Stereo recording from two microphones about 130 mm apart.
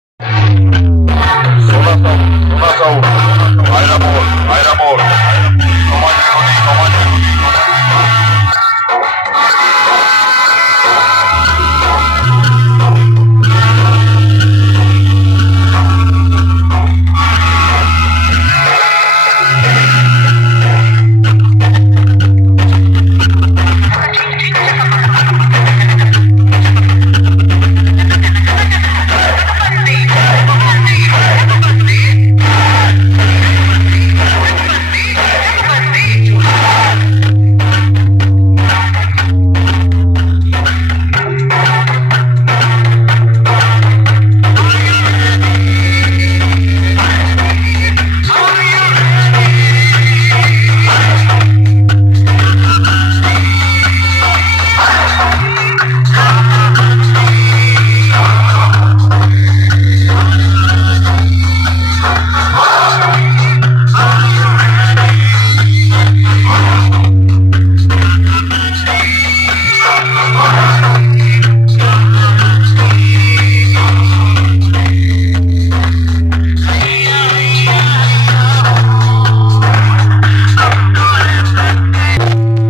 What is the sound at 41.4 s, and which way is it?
Music, 65° right (ahead or behind).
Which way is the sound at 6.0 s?
55° right (ahead or behind).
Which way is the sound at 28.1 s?
65° right (ahead or behind).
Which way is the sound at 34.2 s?
80° right.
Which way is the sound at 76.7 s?
45° left (ahead or behind).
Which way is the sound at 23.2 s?
60° right (ahead or behind).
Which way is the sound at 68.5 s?
60° right (ahead or behind).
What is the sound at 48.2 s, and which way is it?
Music, 65° right (ahead or behind).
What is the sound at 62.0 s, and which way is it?
Music, 30° right (ahead or behind).